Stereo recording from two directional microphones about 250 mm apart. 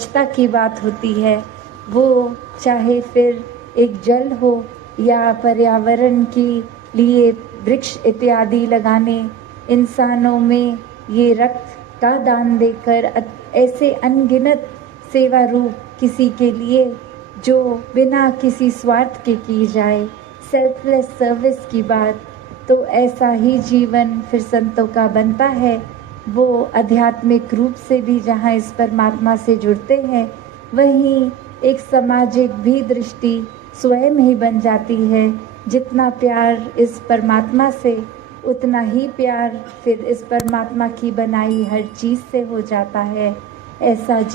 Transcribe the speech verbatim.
रिश्ता की बात होती है, वो चाहे फिर एक जल हो या पर्यावरण के लिए वृक्ष इत्यादि लगाने, इंसानों में ये रक्त का दान देकर ऐसे अनगिनत सेवा रूप किसी के लिए जो बिना किसी स्वार्थ के की जाए, सेल्फलेस सर्विस की बात, तो ऐसा ही जीवन फिर संतों का बनता है। वो आध्यात्मिक रूप से भी जहाँ इस परमात्मा से जुड़ते हैं, वहीं एक सामाजिक भी दृष्टि स्वयं ही बन जाती है। जितना प्यार इस परमात्मा से, उतना ही प्यार फिर इस परमात्मा की बनाई हर चीज़ से हो जाता है। ऐसा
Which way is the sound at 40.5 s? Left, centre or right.
Left.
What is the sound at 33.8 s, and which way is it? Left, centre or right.
A woman's voice, left.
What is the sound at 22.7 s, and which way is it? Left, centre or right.
A woman's voice, left.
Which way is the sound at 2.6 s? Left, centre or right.
Left.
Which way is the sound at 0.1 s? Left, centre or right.
Left.